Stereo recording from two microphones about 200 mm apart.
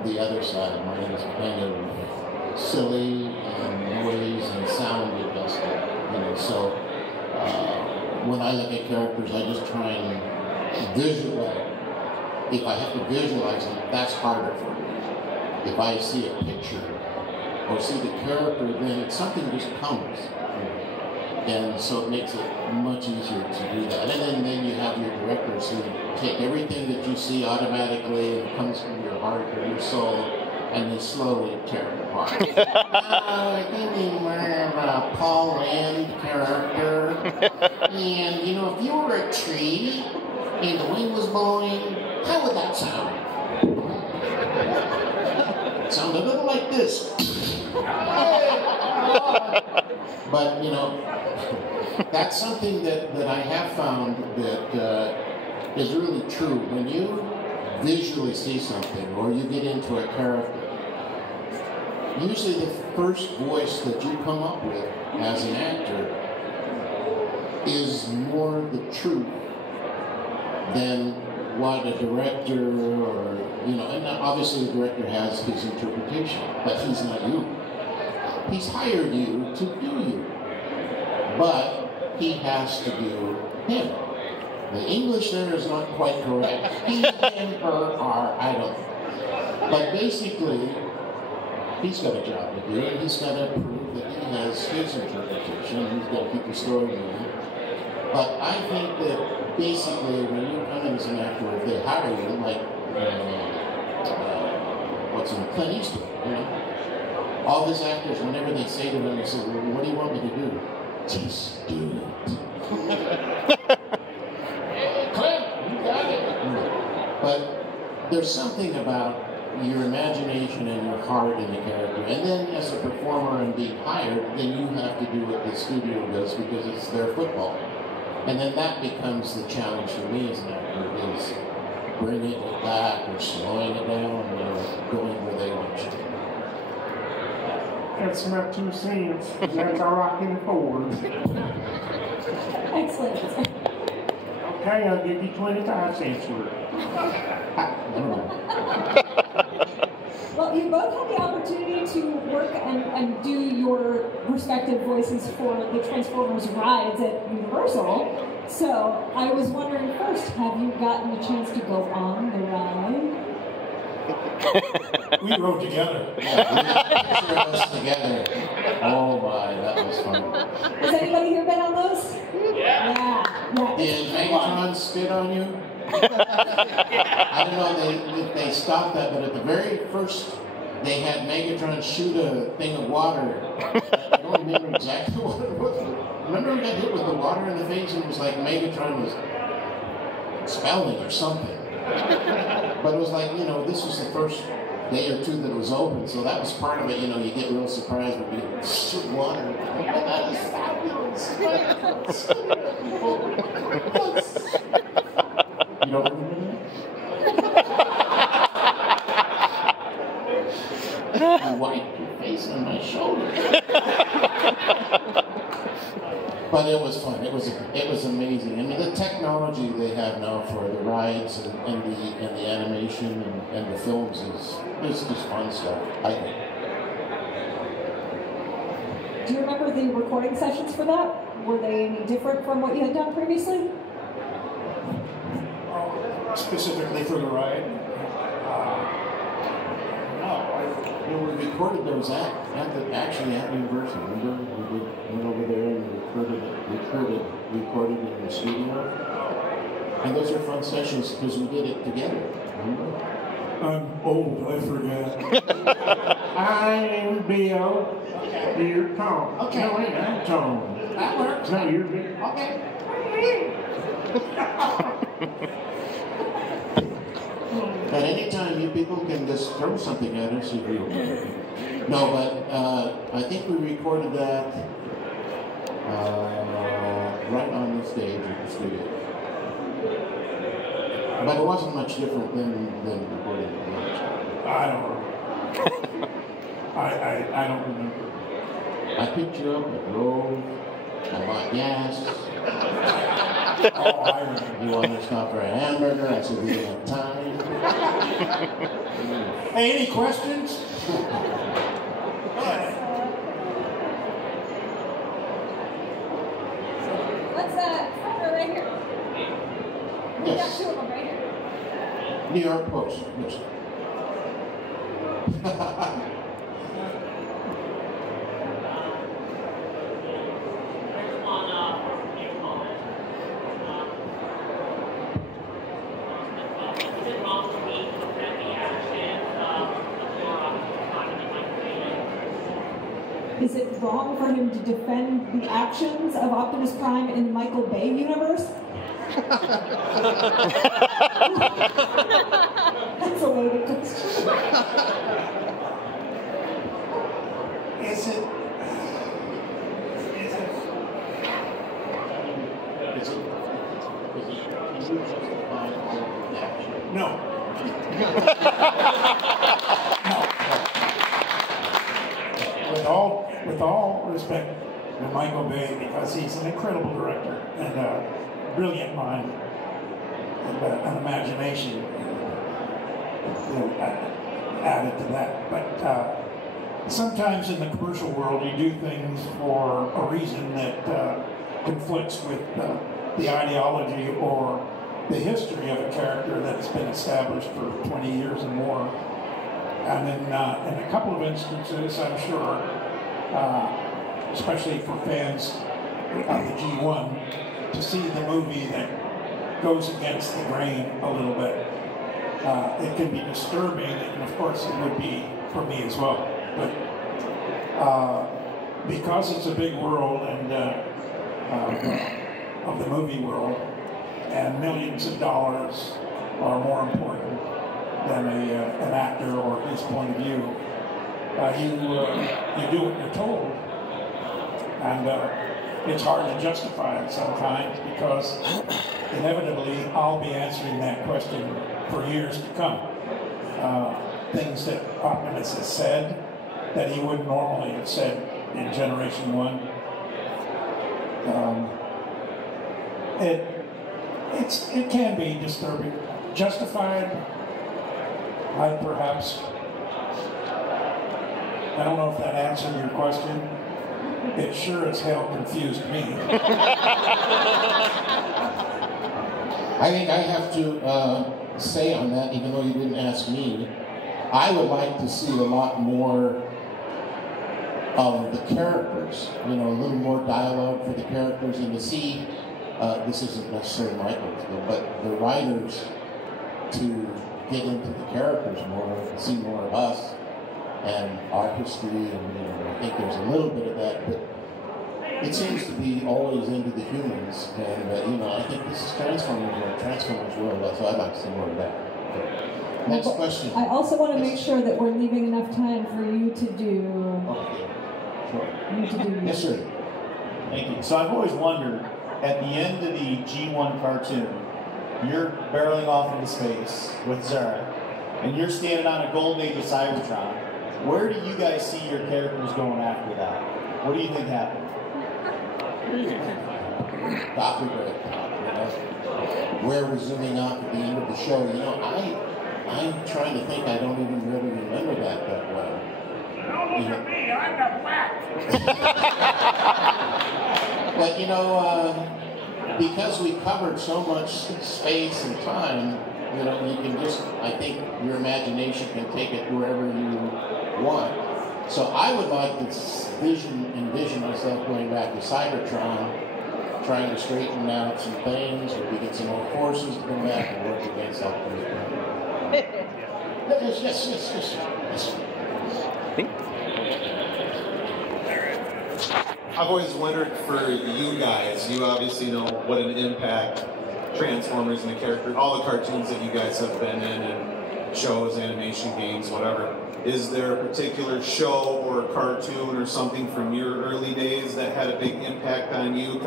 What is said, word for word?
The other side, mine is kind of silly and noise and sound invested, you know, so uh, when I look at characters, I just try and visualize. If I have to visualize them, that's harder for me. If I see a picture or see the character, then something just comes. And so it makes it much easier to do that. And then, then you have your directors who take everything that you see automatically and comes from your heart or your soul, and they slowly tear it apart. Oh, give me more of a Paul Rand character. And, you know, if you were a tree and the wind was blowing, how would that sound? It sounded a little like this. But, you know, that's something that, that I have found that uh, is really true. When you visually see something or you get into a character, usually the first voice that you come up with as an actor is more the truth than what a director or, you know, and obviously the director has his interpretation, but he's not you. He's hired you to do you, but he has to do him. The English there is not quite correct. He, him, her, are, I don't know. But basically, he's got a job to do, and he's got to prove that he has his interpretation, he's got to keep the story moving. But I think that basically, when you come in as an actor, if they hire you, like, uh, uh, what's in Clint Eastwood, you know? All his actors, whenever they say to him, they say, well, what do you want me to do? Just do it. Hey, Clint, you got it. But there's something about your imagination and your heart in the character. And then as a performer and being hired, then you have to do what the studio does because it's their football. And then that becomes the challenge for me as an actor, is bringing it back or slowing it down or going where they want you. That's my two cents. That's all I can afford. Excellent. Okay, I'll give you twenty-five cents worth. Well, you both had the opportunity to work and, and do your respective voices for the Transformers rides at Universal. So I was wondering first, have you gotten a chance to go on the ride? We rode together. Yeah, we rode us together. Oh my, that was fun. Has anybody here been on those? Yeah. Yeah. yeah Did Megatron spit on you? I don't know they, if they stopped that, but at the very first, they had Megatron shoot a thing of water. I don't remember exactly what it was. Remember he got hit with the water in the face and it was like Megatron was expelling or something. But it was like, you know, this was the first day or two that it was open, so that was part of it. You know, you get real surprised when you shoot water. That is fabulous. You don't remember that? You wiped your face on my shoulder. But it was fun. It was it was amazing. I mean, the technology they have now for the rides and, and the and the animation and, and the films is it's just fun stuff, I think. Do you remember the recording sessions for that? Were they any different from what you had done previously? Oh, specifically for the ride? Uh, no. I, you know, we recorded those at, at the, actually at Universal. Remember? We went over there and recorded it, recorded, recorded it in the studio. And those are fun sessions because we did it together. Remember? I'm old, I forget. I am Bill. Okay. You're Tom. Okay. No, wait, I'm Tom. That works. No, you're Bill. Okay. But anytime you people can just throw something at us, if you No, but uh, I think we recorded that uh, right on the stage at the studio. But it wasn't much different than, than recording it. I don't remember. I, I, I don't remember. I picked you up at Grove. I bought gas. Oh, I remember you wanted to stop for a hamburger. I said we didn't have time. Hey, any questions? Go ahead. What's that uh, right here? Yes. We got two of them right here. New York Post. Yes. Is it wrong for him to defend the actions of Optimus Prime in the Michael Bay universe? That's a loaded question. Is it, is it, is it, is it justifying all of the action? No. No. With all With all respect to Michael Bay, because he's an incredible director and a brilliant mind and uh, an imagination you know, added to that. But uh, sometimes in the commercial world, you do things for a reason that uh, conflicts with uh, the ideology or the history of a character that's been established for twenty years and more. And in, uh, in a couple of instances, I'm sure, Uh, especially for fans of the G one, to see the movie that goes against the grain a little bit. Uh, it can be disturbing, and of course it would be for me as well. But uh, because it's a big world and uh, uh, of the movie world, and millions of dollars are more important than a, uh, an actor or his point of view, Uh, you, uh, you do what you're told, and uh, it's hard to justify it sometimes because inevitably I'll be answering that question for years to come. Uh, things that Optimus has said that he wouldn't normally have said in Generation One. Um, it it's it can be disturbing, justified, like perhaps. I don't know if that answered your question. It sure as hell confused me. I think I have to uh, say on that, even though you didn't ask me, I would like to see a lot more of the characters, you know, a little more dialogue for the characters, and to see, uh, this isn't necessarily Michael's, but the writers to get into the characters more, see more of us and our history, and you know, I think there's a little bit of that, but it seems to be always into the humans, and uh, you know, I think this is Transformers or Transformers world, so I'd like to see more of that. But next well, question. I also want to yes. make sure that we're leaving enough time for you to do. Okay. Sure. You to do. Yes, sir. Thank you. So I've always wondered, at the end of the G one cartoon, you're barreling off into space with Zara, and you're standing on a Golden Age of Cybertron. Where do you guys see your characters going after that? What do you think happened? Doctor Greg, you know, where we're zooming out at the end of the show. You know, I, I'm trying to think. I don't even really remember that that well. Don't look at me. I'm the black. But you know, uh, because we covered so much space and time, you know, you can just. I think your imagination can take it wherever you want. So I would like to vision, envision myself going back to Cybertron, trying to straighten out some things, or we get some more forces to come back and work against Optimus Prime. Yes, yes, yes, yes, yes. I've always wondered for you guys, you obviously know what an impact Transformers and the character, all the cartoons that you guys have been in, and shows, animation, games, whatever. Is there a particular show or a cartoon or something from your early days that had a big impact on you?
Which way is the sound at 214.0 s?
Centre (ahead or behind).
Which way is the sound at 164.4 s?
5° left (ahead or behind).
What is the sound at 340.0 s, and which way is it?
Speech, 25° right (ahead or behind).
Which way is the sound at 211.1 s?
40° right (ahead or behind).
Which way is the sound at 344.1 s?
45° right (ahead or behind).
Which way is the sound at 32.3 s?
5° left (ahead or behind).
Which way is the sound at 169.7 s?
65° right (ahead or behind).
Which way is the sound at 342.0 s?
70° right (ahead or behind).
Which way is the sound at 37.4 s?
5° left (ahead or behind).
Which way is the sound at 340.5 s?
5° left (ahead or behind).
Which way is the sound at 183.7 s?
5° left (ahead or behind).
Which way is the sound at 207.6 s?
5° left (ahead or behind).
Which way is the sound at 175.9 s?
5° left (ahead or behind).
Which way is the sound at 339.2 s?
45° right (ahead or behind).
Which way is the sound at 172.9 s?
20° right (ahead or behind).